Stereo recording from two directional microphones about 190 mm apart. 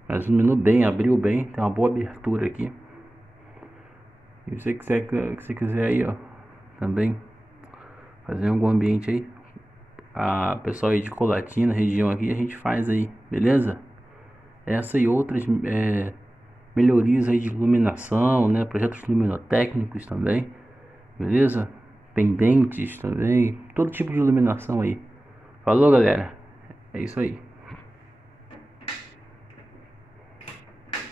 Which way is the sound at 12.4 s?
10° right (ahead or behind).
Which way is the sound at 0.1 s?
10° right (ahead or behind).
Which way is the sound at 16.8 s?
5° right (ahead or behind).